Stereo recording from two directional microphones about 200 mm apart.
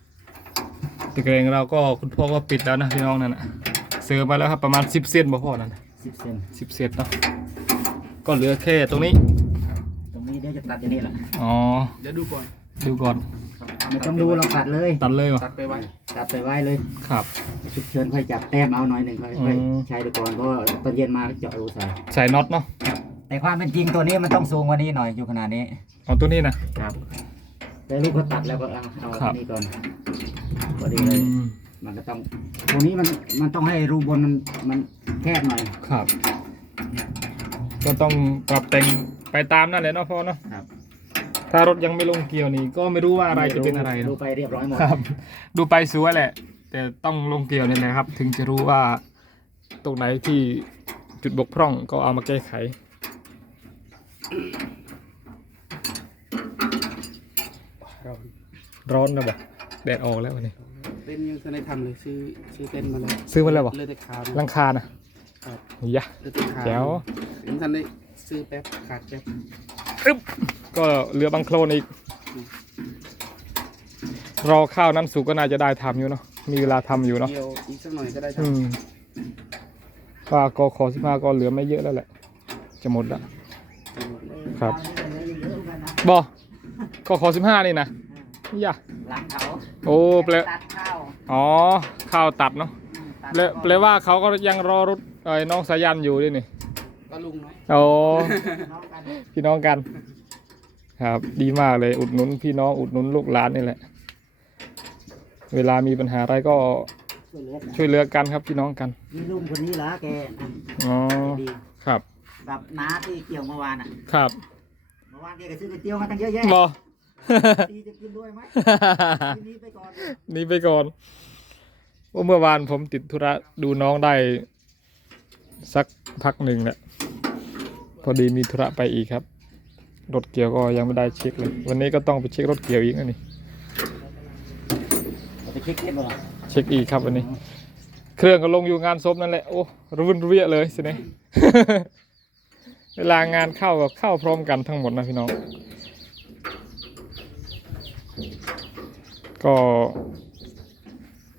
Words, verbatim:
ตะแกรงเราก็คุณพ่อก็ปิดแล้วนะพี่น้องนั่นนะเสือมาแล้วครับประมาณสิบเซนบ่พ่อนั่นสิบเซนสิบเซนเนาะก็เหลือแค่ตรงนี้ตรงนี้เดี๋ยวจะตัดอย่างนี้แหละอ๋อเดี๋ยวดูก่อนดูก่อนไม่ต้องดูเราตัดเลยตัดเลยวะตัดไปไว้ตัดไปไว้เลยครับฉุกเฉินค่อยจับแต้มเอาหน่อยหนึ่งค่อยใช้ดูก่อนเพราะตอนเย็นมาเจาะรูใส่ใส่น็อตเนาะแต่ความเป็นจริงตัวนี้มันต้องสูงกว่านี้หน่อยอยู่ขนาดนี้เอาตัวนี้นะครับแต่ลูกก็ตัดแล้วก็เอาเอาตัวนี้ก่อนพอดีเลยมันก็ต้องตัวนี้มันมันต้องให้รูบนมันมันแคบหน่อยครับก็ต้องปรับแต่งไปตามนั่นแหละเนาะพ่อเนาะครับถ้ารถยังไม่ลงเกียร์นี่ก็ไม่รู้ว่าอะไรจะเป็นอะไรดูไปเรียบร้อยหมดครับดูไปสวยแหละแต่ต้องลงเกียร์นี่แหละครับถึงจะรู้ว่าตรงไหนที่จุดบกพร่องก็เอามาแก้ไขร้อนนะแบบแดดออกแล้ววันนี้เต้นยังจะได้ทำเลยซื้อซื้อเต้นมาแล้วซื้อมาแล้วบอกเลยแต่ขาลังคานะยะเดี๋ยวยังทันได้ซื้อแป๊บขาดแป๊บอึ๊บก็เหลือบังโคลนอีกรอข้าวน้ำสุกก็น่าจะได้ทำอยู่เนาะมีเวลาทำอยู่เนาะอีกสักหน่อยก็ได้ทำว่าก็ขอสิบห้าก็เหลือไม่เยอะแล้วแหละจะหมดละครับบอก็ขอสิบห้านี่นะยะหลังเขาโอ้แปลอ๋อข้าวตัดเนาะแปลแปลว่าเขาก็ยังรอรถไอ้น้องสายันอยู่ด้วยนี่ก็ลุงเนาะโอ้พี่น้องกันครับดีมากเลยอุดหนุนพี่น้องอุดหนุนลูกหลานนี่แหละเวลามีปัญหาอะไรก็ช่วยเหลือกันครับพี่น้องกันมีลุงคนนี้ละแกอ๋อครับกับน้าที่เกี่ยวเมื่อวานอ่ะครับเมื่อวานแกก็ซื้อก๋วยเตี๋ยวมาตั้งเยอะแยะบอตีจะกินด้วยไหมนี่ไปก่อนนี่ไปก่อนว่าเมื่อวานผมติดธุระดูน้องได้สักพักหนึ่งแหละพอดีมีธุระไปอีกครับรถเกี่ยวก็ยังไม่ได้เช็คเลยวันนี้ก็ต้องไปเช็ครถเกี่ยวอีกนะนี่ไปเช็คเช็คบ้างเช็คอีกครับวันนี้เครื่องก็ลงอยู่งานศพนั่นแหละโอ้รุ่นเรียเลยสิเนี่ยเวลางานเข้ากับเข้าพร้อมกันทั้งหมดนะพี่น้องก็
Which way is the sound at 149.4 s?
Centre (ahead or behind).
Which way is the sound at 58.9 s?
50° left (ahead or behind).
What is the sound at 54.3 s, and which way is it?
Speech, 50° right (ahead or behind).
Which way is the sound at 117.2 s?
30° left (ahead or behind).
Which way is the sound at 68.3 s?
50° left (ahead or behind).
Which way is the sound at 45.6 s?
5° left (ahead or behind).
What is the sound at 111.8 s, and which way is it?
Speech, 25° left (ahead or behind).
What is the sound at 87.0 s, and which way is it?
Speech, 5° right (ahead or behind).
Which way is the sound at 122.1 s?
10° left (ahead or behind).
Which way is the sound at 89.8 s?
Centre (ahead or behind).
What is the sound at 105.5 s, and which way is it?
Speech, 15° right (ahead or behind).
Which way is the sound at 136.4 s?
5° left (ahead or behind).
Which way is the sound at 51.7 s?
25° left (ahead or behind).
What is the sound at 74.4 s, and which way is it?
Speech, 5° right (ahead or behind).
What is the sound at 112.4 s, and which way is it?
Speech, 5° right (ahead or behind).